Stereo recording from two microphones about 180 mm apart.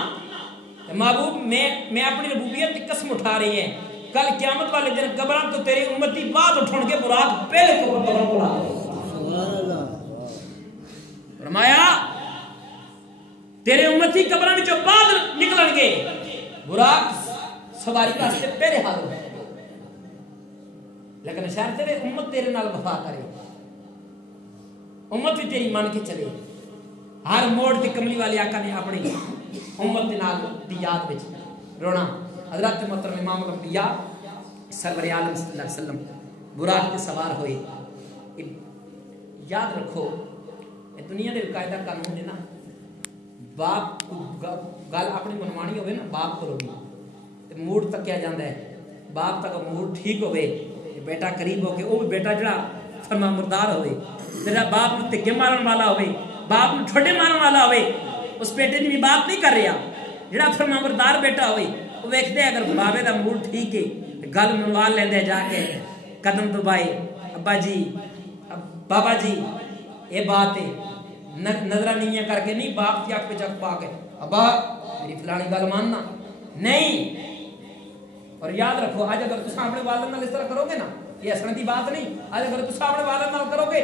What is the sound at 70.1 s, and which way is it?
A man's voice, 15° right (ahead or behind).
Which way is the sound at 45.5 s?
5° right (ahead or behind).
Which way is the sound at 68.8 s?
10° right (ahead or behind).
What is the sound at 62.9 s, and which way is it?
A man's voice, 10° right (ahead or behind).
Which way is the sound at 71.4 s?
10° right (ahead or behind).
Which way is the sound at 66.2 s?
10° right (ahead or behind).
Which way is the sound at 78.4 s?
10° right (ahead or behind).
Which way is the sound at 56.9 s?
10° right (ahead or behind).